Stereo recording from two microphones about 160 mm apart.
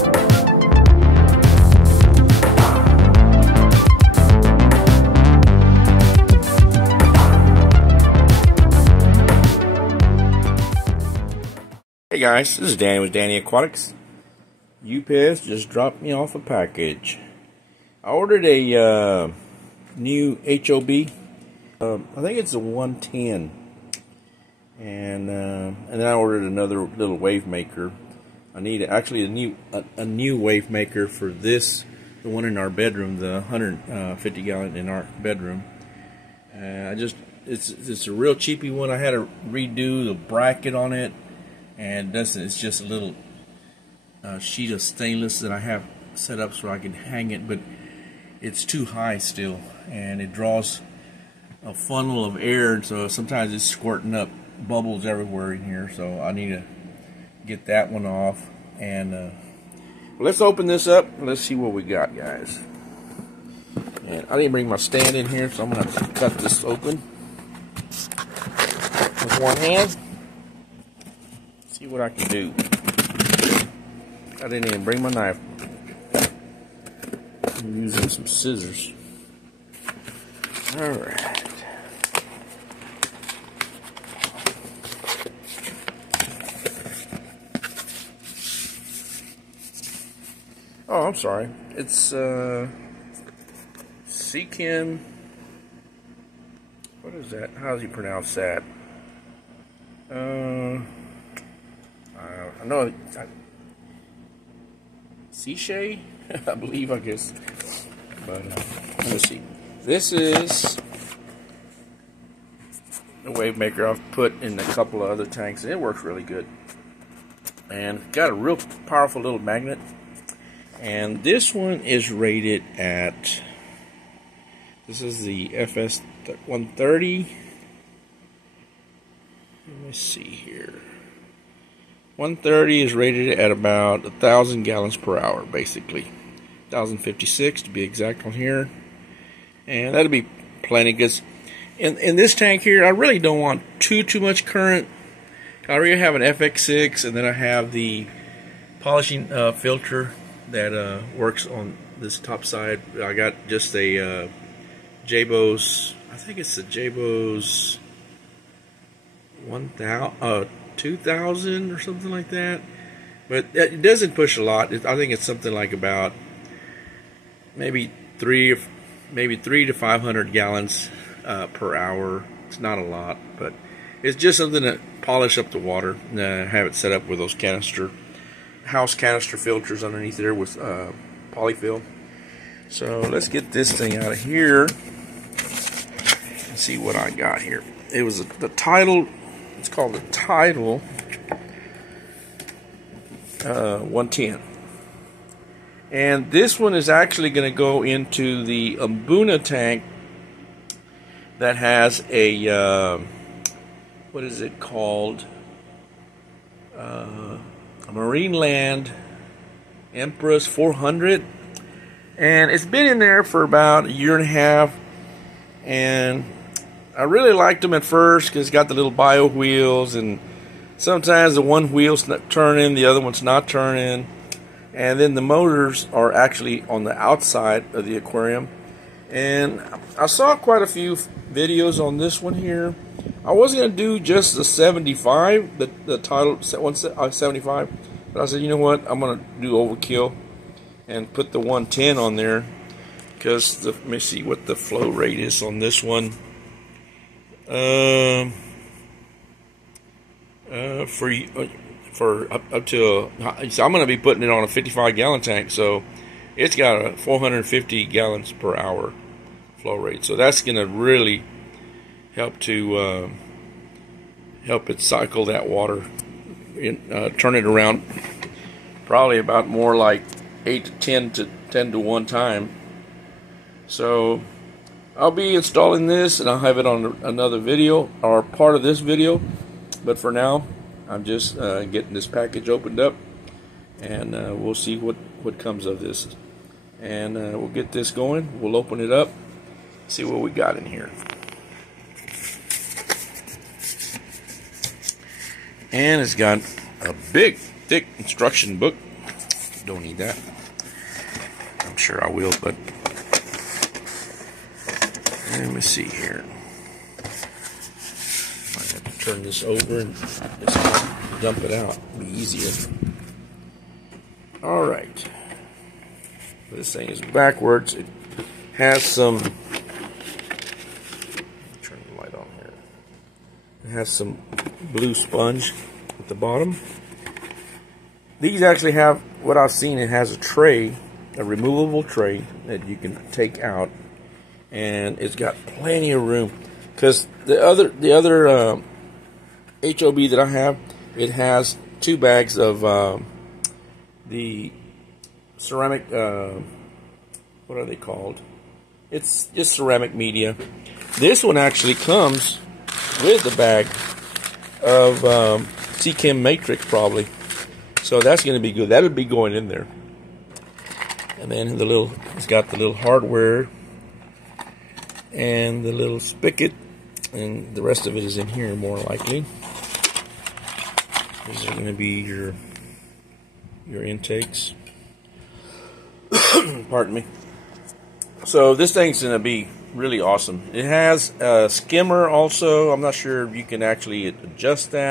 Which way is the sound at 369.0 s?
35° left (ahead or behind).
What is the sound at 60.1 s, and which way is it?
Speech, 15° left (ahead or behind).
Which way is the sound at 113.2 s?
10° left (ahead or behind).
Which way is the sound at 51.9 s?
5° left (ahead or behind).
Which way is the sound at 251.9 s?
5° right (ahead or behind).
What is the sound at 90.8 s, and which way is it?
Speech, 15° left (ahead or behind).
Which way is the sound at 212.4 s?
Centre (ahead or behind).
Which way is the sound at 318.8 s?
20° left (ahead or behind).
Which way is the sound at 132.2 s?
15° left (ahead or behind).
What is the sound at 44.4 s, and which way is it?
Speech, 10° left (ahead or behind).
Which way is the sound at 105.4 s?
10° left (ahead or behind).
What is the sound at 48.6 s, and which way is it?
Speech, centre (ahead or behind).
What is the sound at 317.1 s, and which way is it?
Speech, 25° left (ahead or behind).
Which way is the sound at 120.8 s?
15° left (ahead or behind).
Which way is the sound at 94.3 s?
15° left (ahead or behind).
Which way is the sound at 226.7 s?
Centre (ahead or behind).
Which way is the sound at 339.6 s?
35° left (ahead or behind).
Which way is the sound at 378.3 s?
10° left (ahead or behind).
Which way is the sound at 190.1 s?
10° left (ahead or behind).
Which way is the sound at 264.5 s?
15° left (ahead or behind).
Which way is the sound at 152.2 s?
5° left (ahead or behind).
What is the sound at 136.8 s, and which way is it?
Speech, 20° left (ahead or behind).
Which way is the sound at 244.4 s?
5° left (ahead or behind).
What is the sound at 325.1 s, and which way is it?
Speech, 15° left (ahead or behind).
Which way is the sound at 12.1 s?
5° left (ahead or behind).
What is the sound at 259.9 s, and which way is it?
Speech, 20° left (ahead or behind).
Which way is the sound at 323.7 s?
20° left (ahead or behind).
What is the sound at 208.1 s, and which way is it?
Speech, 10° left (ahead or behind).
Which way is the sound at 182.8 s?
10° left (ahead or behind).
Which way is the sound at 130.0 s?
15° left (ahead or behind).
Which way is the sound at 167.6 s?
15° left (ahead or behind).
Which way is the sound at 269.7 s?
5° left (ahead or behind).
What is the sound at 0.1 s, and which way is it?
Music, centre (ahead or behind).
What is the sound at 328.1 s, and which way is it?
Speech, 15° left (ahead or behind).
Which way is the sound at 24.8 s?
10° left (ahead or behind).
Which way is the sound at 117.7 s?
10° left (ahead or behind).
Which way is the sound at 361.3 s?
25° left (ahead or behind).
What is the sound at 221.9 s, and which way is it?
Speech, 10° right (ahead or behind).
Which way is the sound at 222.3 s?
5° left (ahead or behind).